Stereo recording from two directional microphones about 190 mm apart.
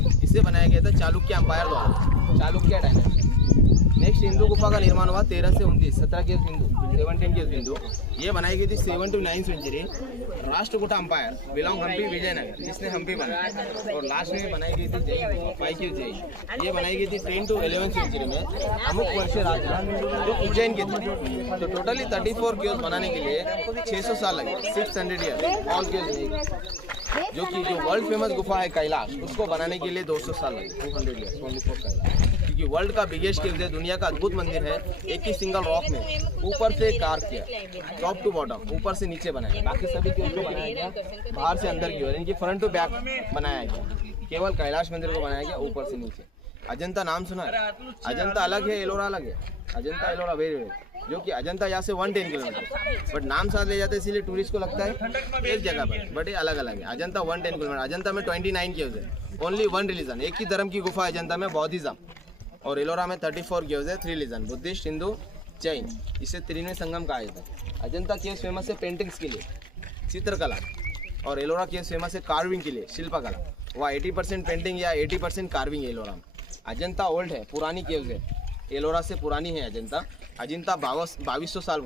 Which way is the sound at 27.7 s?
Centre (ahead or behind).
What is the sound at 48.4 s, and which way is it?
Speech, 5° right (ahead or behind).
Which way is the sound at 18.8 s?
20° left (ahead or behind).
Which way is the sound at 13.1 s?
45° right (ahead or behind).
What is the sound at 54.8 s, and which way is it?
A man's voice, 55° right (ahead or behind).